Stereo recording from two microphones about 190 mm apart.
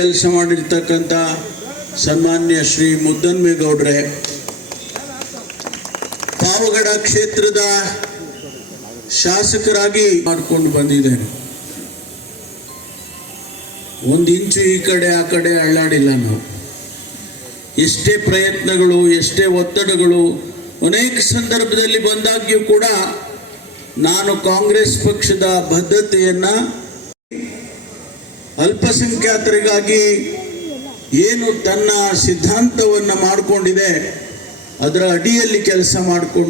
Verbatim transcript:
ಕೆಲಸ ಮಾಡಿರ್ತಕ್ಕಂಥ ಸನ್ಮಾನ್ಯ ಶ್ರೀ ಮುದ್ದನ್ಮೇಗೌಡ್ರೆ, ಪಾವಗಡ ಕ್ಷೇತ್ರದ ಶಾಸಕರಾಗಿ ಮಾಡಿಕೊಂಡು ಬಂದಿದ್ದೇನೆ. ಒಂದು ಇಂಚು ಈ ಕಡೆ ಆ ಕಡೆ ಅಳ್ಳಾಡಿಲ್ಲ. ನಾವು ಎಷ್ಟೇ ಪ್ರಯತ್ನಗಳು, ಎಷ್ಟೇ ಒತ್ತಡಗಳು ಅನೇಕ ಸಂದರ್ಭದಲ್ಲಿ ಬಂದಾಗ್ಯೂ ಕೂಡ ನಾನು ಕಾಂಗ್ರೆಸ್ ಪಕ್ಷದ ಬದ್ಧತೆಯನ್ನ, ಅಲ್ಪಸಂಖ್ಯಾತರಿಗಾಗಿ ಏನು ತನ್ನ ಸಿದ್ಧಾಂತವನ್ನು ಮಾಡಿಕೊಂಡಿದೆ ಅದರ ಅಡಿಯಲ್ಲಿ ಕೆಲಸ ಮಾಡಿಕೊಂಡು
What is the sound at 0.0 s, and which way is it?
A man's voice, 60° left (ahead or behind).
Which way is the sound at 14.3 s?
60° left (ahead or behind).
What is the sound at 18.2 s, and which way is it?
A man's voice, 60° left (ahead or behind).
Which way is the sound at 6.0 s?
60° left (ahead or behind).